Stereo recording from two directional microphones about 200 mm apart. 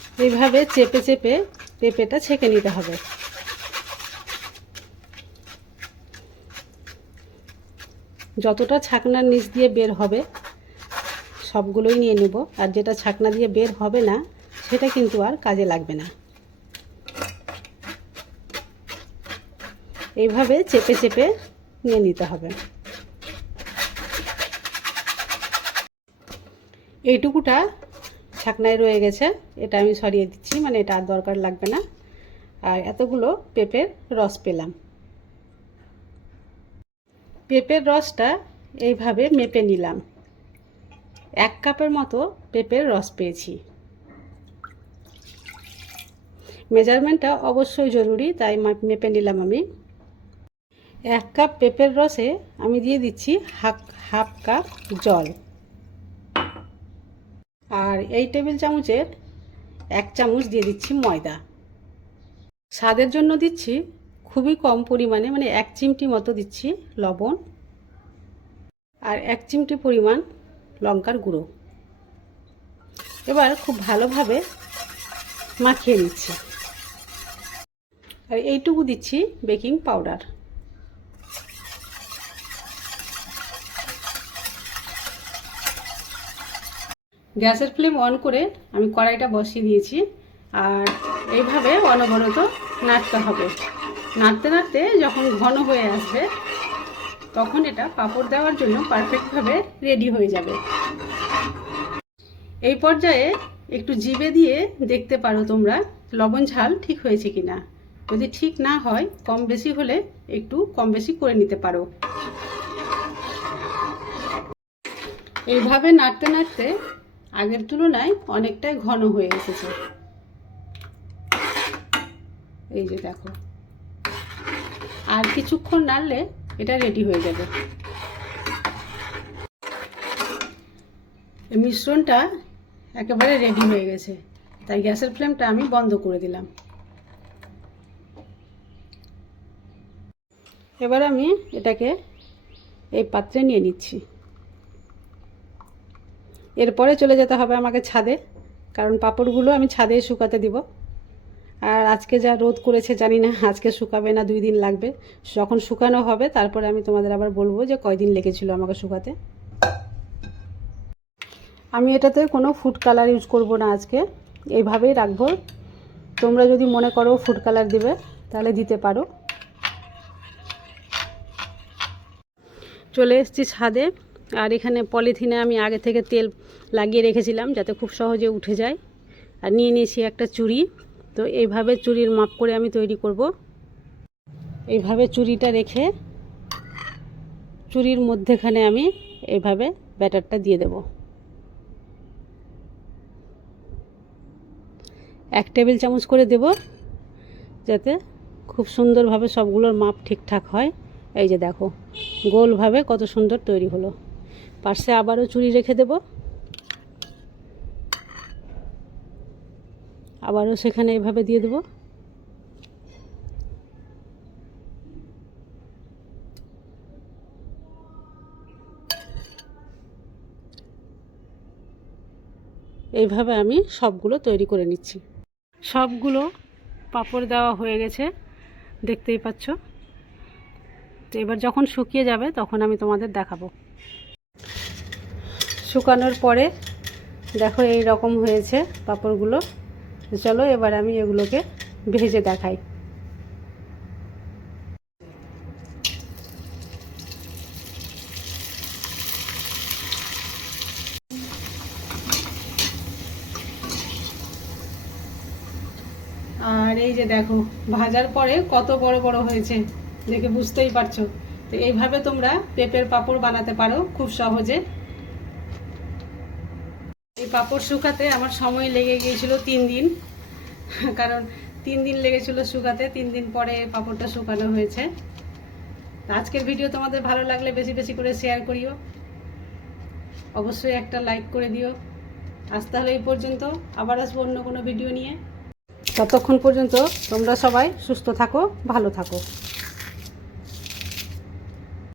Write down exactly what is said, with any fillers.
এইভাবে চেপে চেপে পেঁপেটা ছেঁকে নিতে হবে। যতটা ছাকনার নিচ দিয়ে বের হবে সবগুলোই নিয়ে নেব, আর যেটা ছাকনা দিয়ে বের হবে না সেটা কিন্তু আর কাজে লাগবে না। এইভাবে চেপে চেপে নিয়ে নিতে হবে। এইটুকুটা ছাকনায় রয়ে গেছে, এটা আমি সরিয়ে দিচ্ছি, মানে এটা আর দরকার লাগবে না। আর এতগুলো পেঁপের রস পেলাম। পেঁপের রসটা এইভাবে মেপে নিলাম। এক কাপের মতো পেঁপের রস পেয়েছি। মেজারমেন্টটা অবশ্যই জরুরি, তাই মেপে নিলাম আমি। এক কাপ পেঁপের রসে আমি দিয়ে দিচ্ছি হাফ হাফ কাপ জল, আর এই টেবিল চামচের এক চামচ দিয়ে দিচ্ছি ময়দা। স্বাদের জন্য দিচ্ছি খুবই কম পরিমাণে, মানে এক চিমটি মতো দিচ্ছি লবণ, আর এক চিমটি পরিমাণ লঙ্কার গুঁড়ো। এবার খুব ভালোভাবে মাখিয়ে নিচ্ছি। আর এইটুকু দিচ্ছি বেকিং পাউডার। গ্যাসের ফ্লেম অন করে আমি কড়াইটা বসিয়ে দিয়েছি, আর এইভাবে অনবরত নাড়তে হবে। নাড়তে নাড়তে যখন ঘন হয়ে আসবে তখন এটা পাঁপড় দেওয়ার জন্য পারফেক্টভাবে রেডি হয়ে যাবে। এই পর্যায়ে একটু জিভে দিয়ে দেখতে পারো তোমরা লবণ ঝাল ঠিক হয়েছে কিনা। যদি ঠিক না হয়, কম বেশি হলে একটু কম বেশি করে নিতে পারো। এইভাবে নাড়তে নাড়তে আগের তুলনায় অনেকটাই ঘন হয়ে এসেছে। এই যে দেখো, আর কিছুক্ষণ নাড়লে এটা রেডি হয়ে যাবে। এই মিশ্রণটা একেবারে রেডি হয়ে গেছে, তাই গ্যাসের ফ্লেমটা আমি বন্ধ করে দিলাম। এবার আমি এটাকে এই পাত্রে নিয়ে নিচ্ছি। এরপরে চলে যেতে হবে আমাকে ছাদে, কারণ পাঁপড়গুলো আমি ছাদে শুকাতে দিব। আর আজকে যা রোদ করেছে জানি না আজকে শুকাবে না দুই দিন লাগবে। যখন শুকানো হবে তারপরে আমি তোমাদের আবার বলবো যে কয়দিন লেগেছিল আমাকে শুকাতে। আমি এটাতে কোনো ফুড কালার ইউজ করব না আজকে, এইভাবেই রাখবো। তোমরা যদি মনে করো ফুড কালার দিবে তাহলে দিতে পারো। চলে এসেছি ছাদে, আর এখানে পলিথিনে আমি আগে থেকে তেল লাগিয়ে রেখেছিলাম যাতে খুব সহজে উঠে যায়। আর নিয়ে নিয়েছি একটা চুড়ি, তো এইভাবে চুড়ির মাপ করে আমি তৈরি করব। এইভাবে চুড়িটা রেখে চুড়ির মধ্যেখানে আমি এইভাবে ব্যাটারটা দিয়ে দেব। এক টেবিল চামচ করে দেব, যাতে খুব সুন্দরভাবে সবগুলোর মাপ ঠিকঠাক হয়। এই যে দেখো গোলভাবে কত সুন্দর তৈরি হলো। পাশে আবারও চুড়ি রেখে দেব, আবারও সেখানে এভাবে দিয়ে দেব। এইভাবে আমি সবগুলো তৈরি করে নিচ্ছি। সবগুলো পাঁপড় দেওয়া হয়ে গেছে, দেখতেই পাচ্ছ। তো এবার যখন শুকিয়ে যাবে তখন আমি তোমাদের দেখাবো। শুকানোর পরে দেখো এই রকম হয়েছে পাঁপড়গুলো। চলো এবার আমি এগুলোকে ভেজে দেখাই। আর এই যে দেখো ভাজার পরে কত বড় বড় হয়েছে, দেখে বুঝতেই পারছো। তো এইভাবে তোমরা পেঁপের পাঁপড় বানাতে পারো খুব সহজে। এই পাঁপড় শুকাতে আমার সময় লেগে গিয়েছিল তিন দিন, কারণ তিন দিন লেগেছিল শুকাতে। তিন দিন পরে পাঁপড়টা শুকানো হয়েছে। আজকের ভিডিও তোমাদের ভালো লাগলে বেশি বেশি করে শেয়ার করিও, অবশ্যই একটা লাইক করে দিও। আজ তাহলে এই পর্যন্ত, আবার আসবো অন্য কোনো ভিডিও নিয়ে। ততক্ষণ পর্যন্ত তোমরা সবাই সুস্থ থাকো, ভালো থাকো।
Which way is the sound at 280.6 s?
40° left (ahead or behind).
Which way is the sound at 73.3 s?
35° right (ahead or behind).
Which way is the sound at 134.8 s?
50° left (ahead or behind).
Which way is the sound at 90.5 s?
45° left (ahead or behind).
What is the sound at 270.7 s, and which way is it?
A woman's voice, 50° left (ahead or behind).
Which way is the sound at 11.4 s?
30° right (ahead or behind).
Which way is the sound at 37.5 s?
35° right (ahead or behind).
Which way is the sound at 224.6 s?
30° right (ahead or behind).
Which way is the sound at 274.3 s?
45° left (ahead or behind).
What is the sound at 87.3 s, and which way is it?
Speech, 30° left (ahead or behind).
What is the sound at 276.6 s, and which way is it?
A woman's voice, 45° left (ahead or behind).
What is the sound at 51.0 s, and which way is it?
A woman's voice, 35° right (ahead or behind).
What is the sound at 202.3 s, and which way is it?
A woman's voice, 30° right (ahead or behind).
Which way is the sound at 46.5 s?
35° right (ahead or behind).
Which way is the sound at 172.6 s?
5° right (ahead or behind).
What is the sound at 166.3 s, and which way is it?
Speech, 15° right (ahead or behind).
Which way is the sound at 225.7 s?
Centre (ahead or behind).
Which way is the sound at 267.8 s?
50° left (ahead or behind).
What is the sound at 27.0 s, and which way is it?
A woman's voice, 30° right (ahead or behind).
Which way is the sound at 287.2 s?
15° right (ahead or behind).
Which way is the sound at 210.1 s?
25° right (ahead or behind).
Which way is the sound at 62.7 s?
35° right (ahead or behind).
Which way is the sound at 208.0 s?
25° right (ahead or behind).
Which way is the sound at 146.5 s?
30° right (ahead or behind).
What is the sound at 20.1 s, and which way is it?
Speech, 35° right (ahead or behind).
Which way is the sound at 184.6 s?
30° right (ahead or behind).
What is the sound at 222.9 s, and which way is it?
A woman's voice, 25° right (ahead or behind).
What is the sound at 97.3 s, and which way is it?
A woman's voice, 55° left (ahead or behind).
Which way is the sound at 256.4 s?
45° left (ahead or behind).